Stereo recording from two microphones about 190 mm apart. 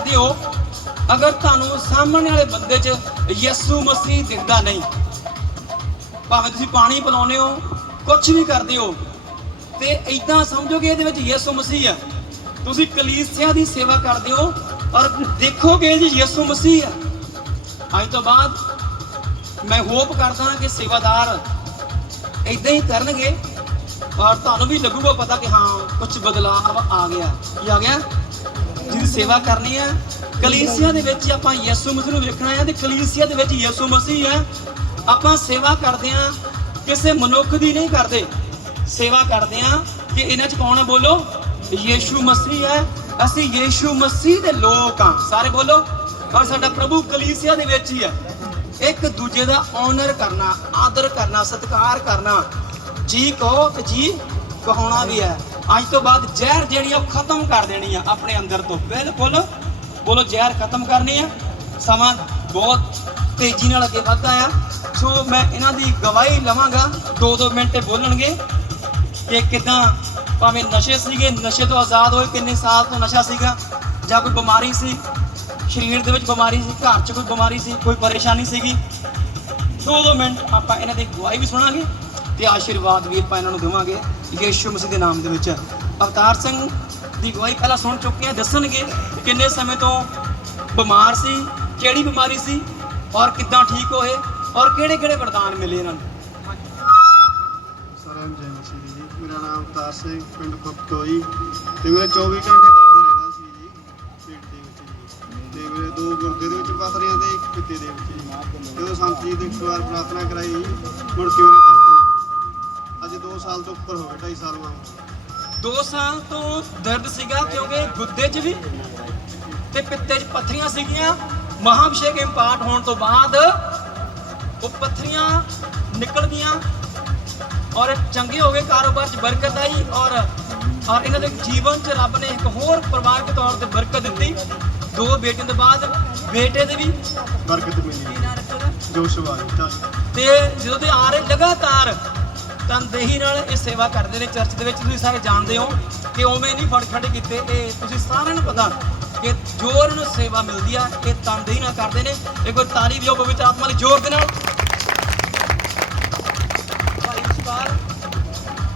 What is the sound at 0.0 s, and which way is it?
A man's voice, 25° left (ahead or behind).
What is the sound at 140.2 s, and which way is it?
Music, 5° left (ahead or behind).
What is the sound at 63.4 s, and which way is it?
A man's voice, 25° left (ahead or behind).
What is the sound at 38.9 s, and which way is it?
Speech, 40° left (ahead or behind).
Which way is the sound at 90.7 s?
5° left (ahead or behind).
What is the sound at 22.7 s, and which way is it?
Speech, 25° left (ahead or behind).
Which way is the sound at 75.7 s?
20° left (ahead or behind).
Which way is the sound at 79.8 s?
35° left (ahead or behind).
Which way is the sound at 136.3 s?
5° left (ahead or behind).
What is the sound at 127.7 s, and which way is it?
Speech, 5° left (ahead or behind).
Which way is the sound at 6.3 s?
25° left (ahead or behind).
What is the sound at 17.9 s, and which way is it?
A man's voice, 25° left (ahead or behind).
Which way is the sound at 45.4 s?
20° left (ahead or behind).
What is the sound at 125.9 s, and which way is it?
Music, 5° left (ahead or behind).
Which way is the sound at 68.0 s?
30° left (ahead or behind).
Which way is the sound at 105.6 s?
Centre (ahead or behind).